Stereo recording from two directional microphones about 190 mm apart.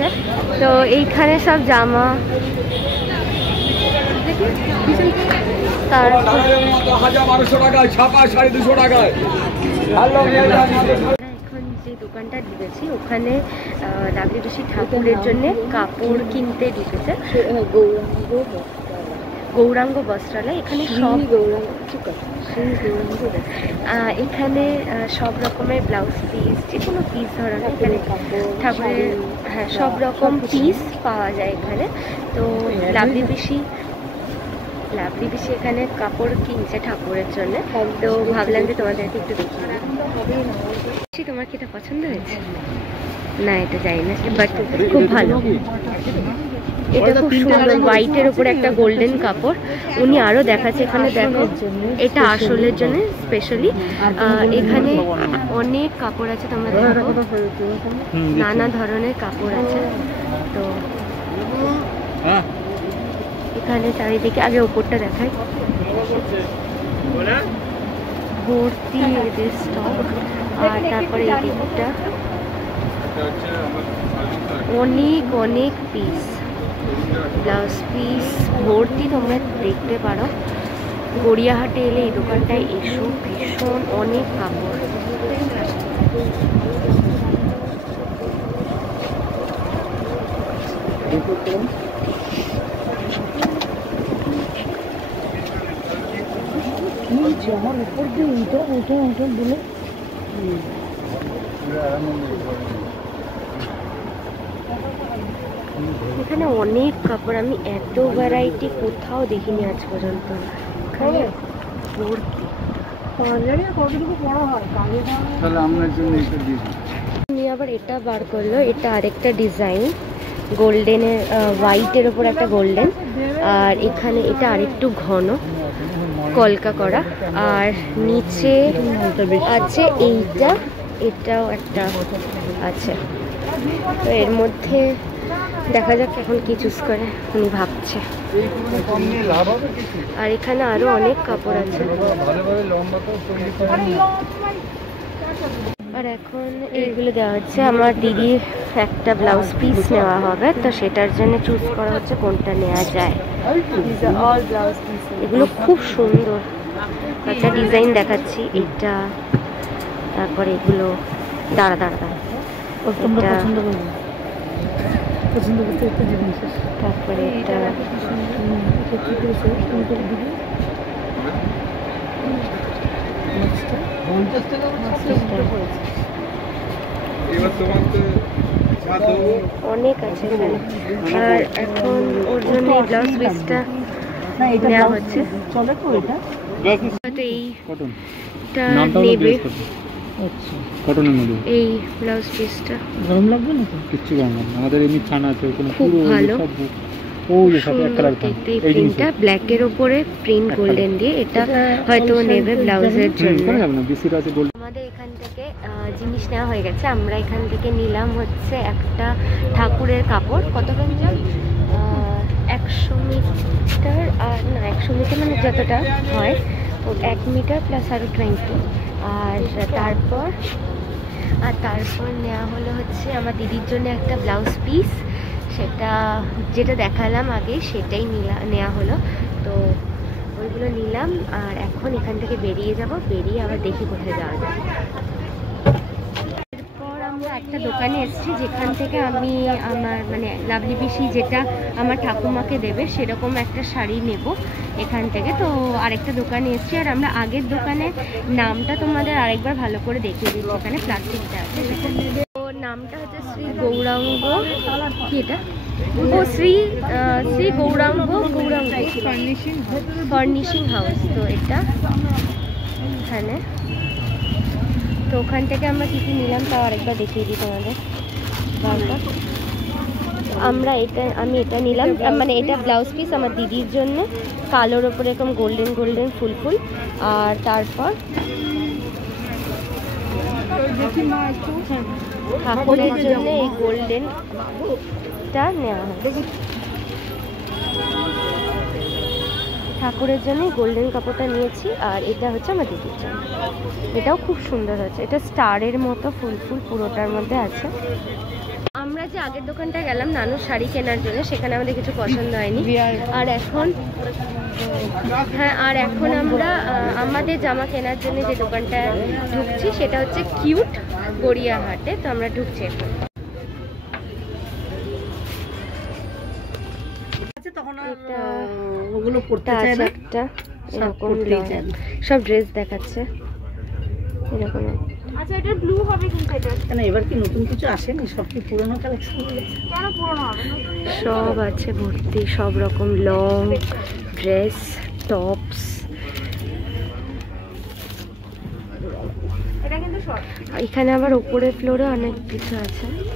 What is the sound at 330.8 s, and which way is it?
Speech, centre (ahead or behind).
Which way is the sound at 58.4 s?
5° left (ahead or behind).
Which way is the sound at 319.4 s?
5° left (ahead or behind).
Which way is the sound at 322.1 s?
10° left (ahead or behind).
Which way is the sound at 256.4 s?
5° right (ahead or behind).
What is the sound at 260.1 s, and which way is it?
Speech, 5° left (ahead or behind).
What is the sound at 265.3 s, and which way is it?
Speech, centre (ahead or behind).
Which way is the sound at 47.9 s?
5° right (ahead or behind).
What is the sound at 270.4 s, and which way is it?
A woman's voice, 15° left (ahead or behind).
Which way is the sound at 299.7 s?
5° right (ahead or behind).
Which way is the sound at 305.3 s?
5° left (ahead or behind).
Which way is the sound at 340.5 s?
Centre (ahead or behind).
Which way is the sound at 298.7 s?
Centre (ahead or behind).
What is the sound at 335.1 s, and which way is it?
Speech, 15° left (ahead or behind).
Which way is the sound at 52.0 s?
Centre (ahead or behind).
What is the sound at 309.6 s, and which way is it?
Speech, 5° right (ahead or behind).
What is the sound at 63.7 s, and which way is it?
Speech, 5° right (ahead or behind).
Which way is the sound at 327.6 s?
75° right (ahead or behind).